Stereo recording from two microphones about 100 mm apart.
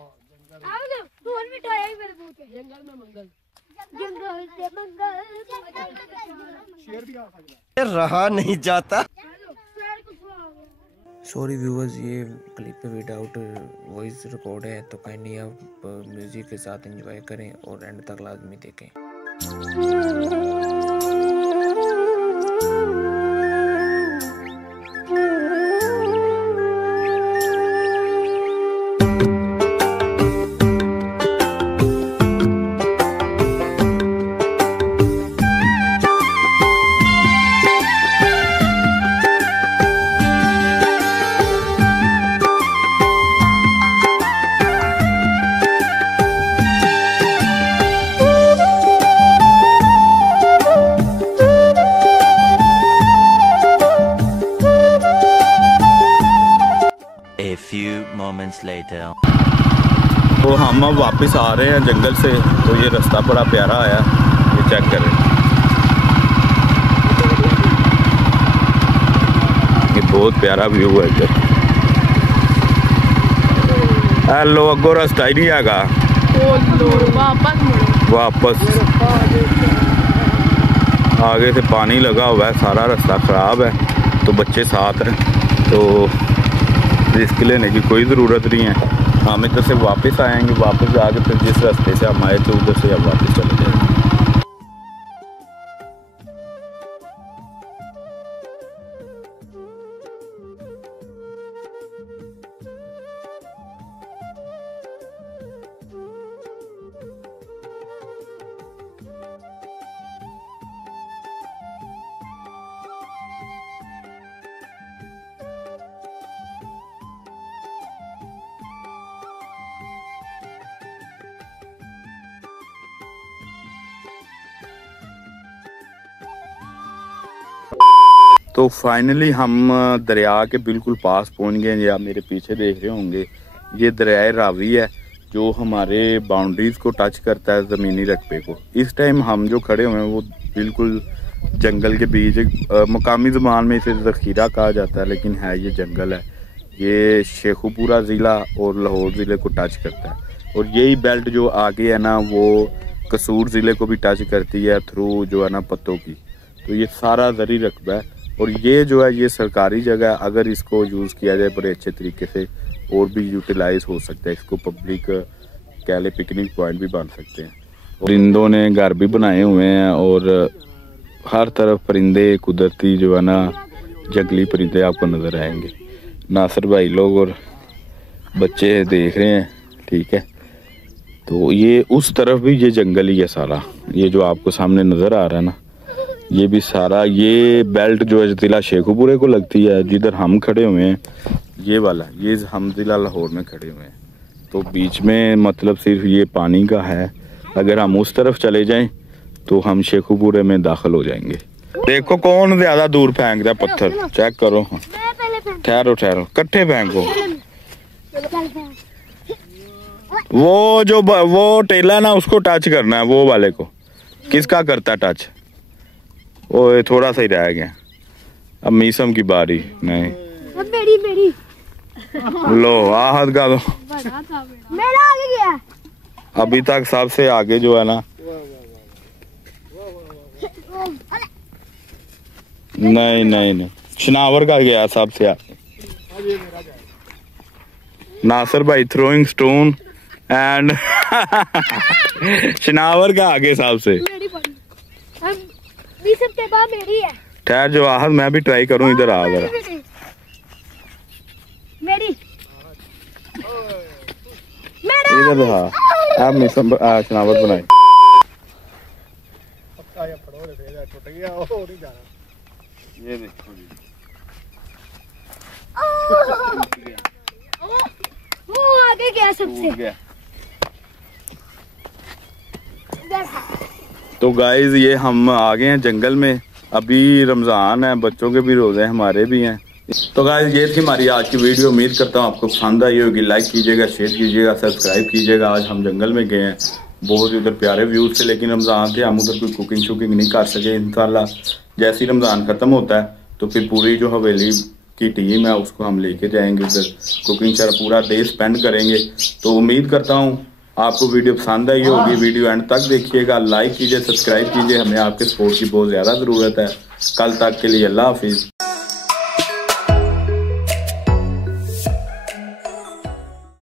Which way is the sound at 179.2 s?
10° left (ahead or behind).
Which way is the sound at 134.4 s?
30° left (ahead or behind).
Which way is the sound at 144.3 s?
35° left (ahead or behind).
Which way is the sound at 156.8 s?
35° left (ahead or behind).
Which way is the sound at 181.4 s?
Centre (ahead or behind).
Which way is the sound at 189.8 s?
25° right (ahead or behind).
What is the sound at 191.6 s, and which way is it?
Speech, 45° left (ahead or behind).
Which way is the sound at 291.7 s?
35° left (ahead or behind).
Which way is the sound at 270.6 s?
60° right (ahead or behind).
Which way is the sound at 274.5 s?
20° left (ahead or behind).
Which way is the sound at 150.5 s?
40° left (ahead or behind).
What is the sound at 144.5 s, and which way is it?
Speech, 25° left (ahead or behind).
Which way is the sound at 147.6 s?
35° left (ahead or behind).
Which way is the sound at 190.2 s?
10° right (ahead or behind).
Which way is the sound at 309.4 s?
Centre (ahead or behind).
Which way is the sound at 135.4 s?
50° left (ahead or behind).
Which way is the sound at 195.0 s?
15° right (ahead or behind).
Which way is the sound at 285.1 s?
45° left (ahead or behind).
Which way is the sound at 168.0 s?
5° right (ahead or behind).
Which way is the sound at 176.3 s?
5° left (ahead or behind).